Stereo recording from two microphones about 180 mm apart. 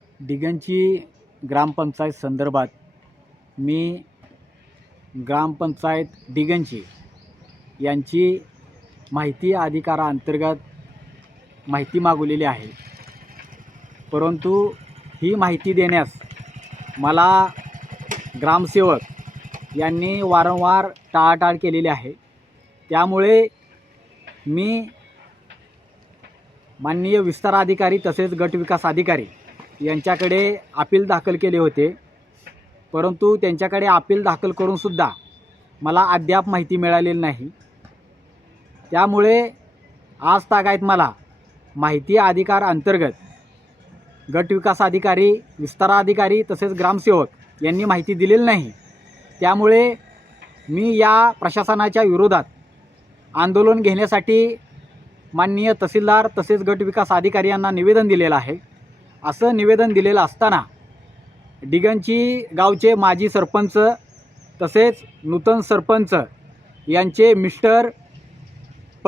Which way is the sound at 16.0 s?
40° right (ahead or behind).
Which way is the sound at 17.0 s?
15° right (ahead or behind).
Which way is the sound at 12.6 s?
60° right (ahead or behind).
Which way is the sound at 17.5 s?
45° right (ahead or behind).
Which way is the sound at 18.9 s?
50° right (ahead or behind).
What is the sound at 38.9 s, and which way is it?
Speech, 15° right (ahead or behind).